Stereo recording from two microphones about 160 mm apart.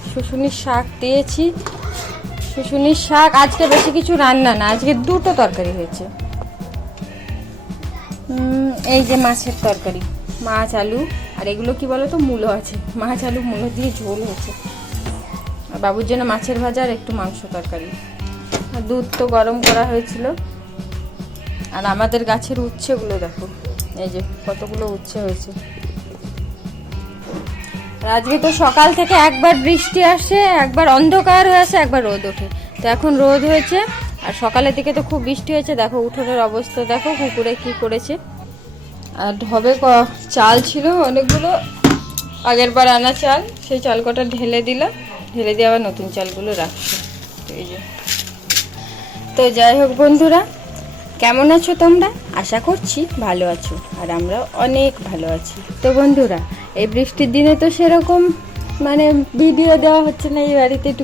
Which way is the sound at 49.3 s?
10° left (ahead or behind).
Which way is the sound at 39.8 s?
20° right (ahead or behind).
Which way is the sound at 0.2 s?
5° left (ahead or behind).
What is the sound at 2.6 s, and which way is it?
A woman's voice, centre (ahead or behind).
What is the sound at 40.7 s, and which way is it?
Speech, 20° right (ahead or behind).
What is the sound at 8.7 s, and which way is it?
A woman's voice, 20° right (ahead or behind).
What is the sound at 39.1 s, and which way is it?
A woman's voice, 30° right (ahead or behind).